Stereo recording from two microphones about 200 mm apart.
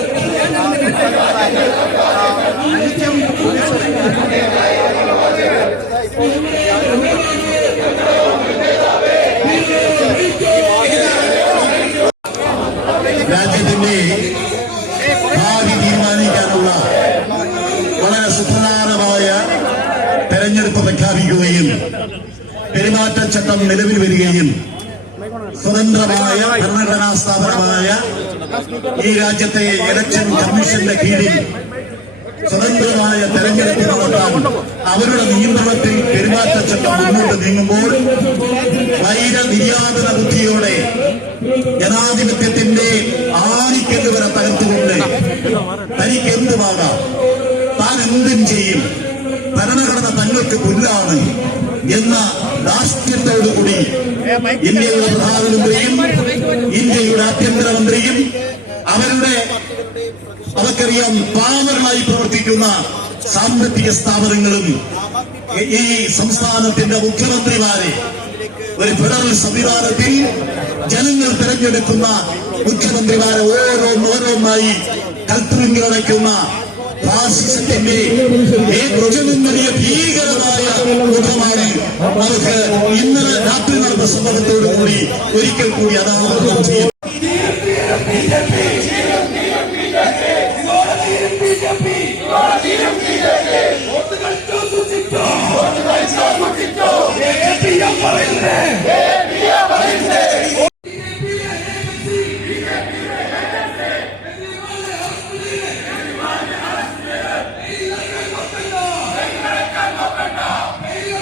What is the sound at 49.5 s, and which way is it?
A man's voice, 55° right (ahead or behind).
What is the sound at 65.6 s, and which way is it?
A man's voice, 55° right (ahead or behind).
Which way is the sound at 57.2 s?
55° right (ahead or behind).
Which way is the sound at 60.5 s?
55° right (ahead or behind).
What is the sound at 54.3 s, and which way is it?
A man's voice, 45° right (ahead or behind).